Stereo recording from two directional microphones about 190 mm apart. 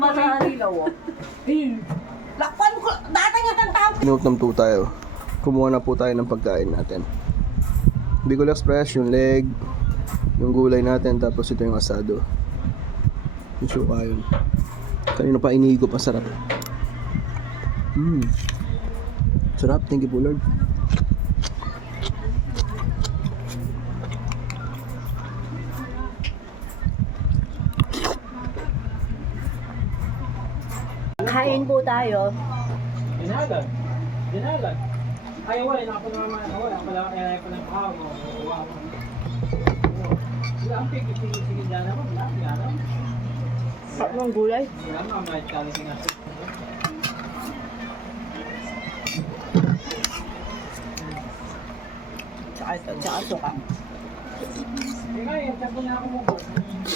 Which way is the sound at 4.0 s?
15° right (ahead or behind).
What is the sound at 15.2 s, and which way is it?
Speech, 25° right (ahead or behind).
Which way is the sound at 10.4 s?
10° right (ahead or behind).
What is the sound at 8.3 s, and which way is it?
Speech, 15° right (ahead or behind).